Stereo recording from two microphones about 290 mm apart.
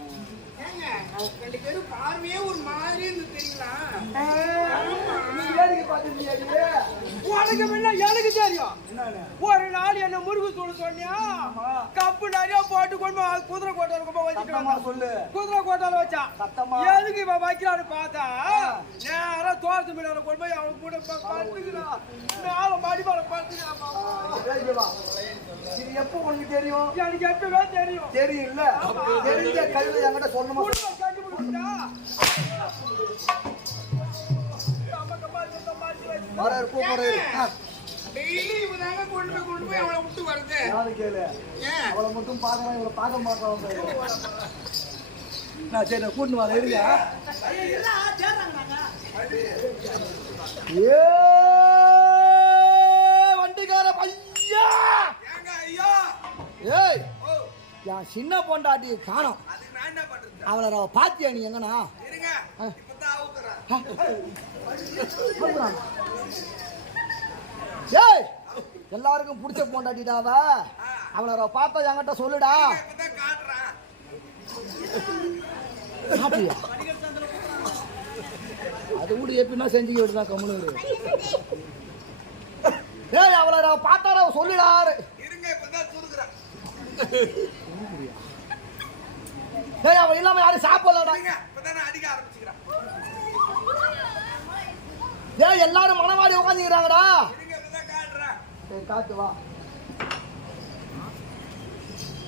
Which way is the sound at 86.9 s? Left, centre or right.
Centre.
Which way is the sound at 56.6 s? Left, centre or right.
Centre.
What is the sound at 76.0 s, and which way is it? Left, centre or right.
Speech, centre.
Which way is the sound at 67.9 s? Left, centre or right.
Centre.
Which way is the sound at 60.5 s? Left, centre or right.
Centre.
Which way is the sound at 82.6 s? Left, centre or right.
Centre.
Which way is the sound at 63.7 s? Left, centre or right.
Centre.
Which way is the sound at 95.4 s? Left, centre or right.
Centre.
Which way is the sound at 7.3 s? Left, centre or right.
Centre.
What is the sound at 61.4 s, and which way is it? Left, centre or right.
A man's voice, centre.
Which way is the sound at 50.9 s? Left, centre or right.
Centre.